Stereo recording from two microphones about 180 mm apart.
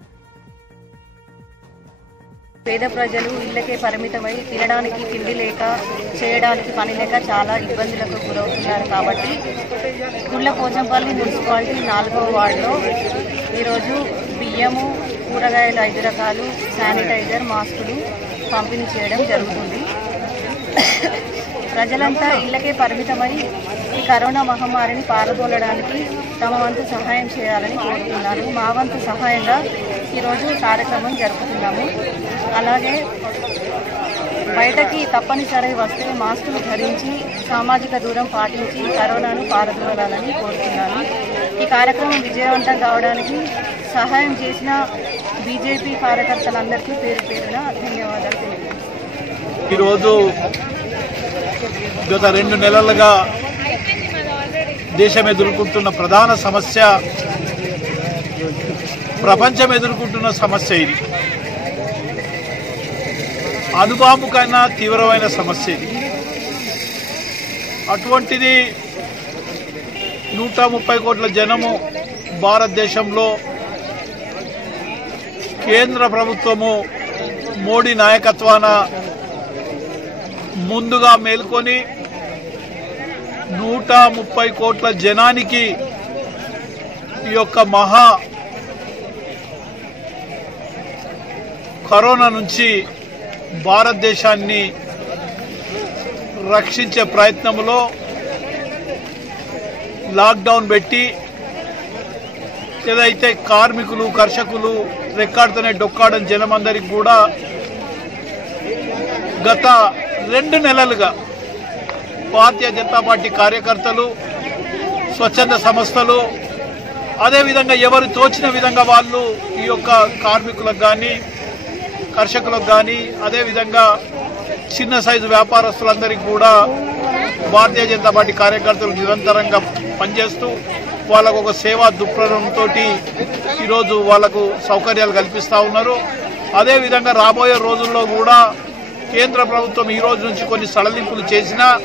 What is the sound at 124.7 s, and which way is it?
A man's voice, 5° left (ahead or behind).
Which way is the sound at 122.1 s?
5° left (ahead or behind).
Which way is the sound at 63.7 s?
5° left (ahead or behind).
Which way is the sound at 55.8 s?
5° left (ahead or behind).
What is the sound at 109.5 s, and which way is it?
A man's voice, 5° left (ahead or behind).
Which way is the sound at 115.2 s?
5° left (ahead or behind).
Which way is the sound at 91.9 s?
5° left (ahead or behind).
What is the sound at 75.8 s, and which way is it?
A man's voice, 5° left (ahead or behind).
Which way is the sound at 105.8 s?
5° left (ahead or behind).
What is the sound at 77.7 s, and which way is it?
A man's voice, 5° left (ahead or behind).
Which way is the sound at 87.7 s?
5° left (ahead or behind).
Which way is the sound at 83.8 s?
5° left (ahead or behind).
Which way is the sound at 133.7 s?
Centre (ahead or behind).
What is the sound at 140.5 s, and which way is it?
A man's voice, centre (ahead or behind).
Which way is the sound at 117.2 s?
Centre (ahead or behind).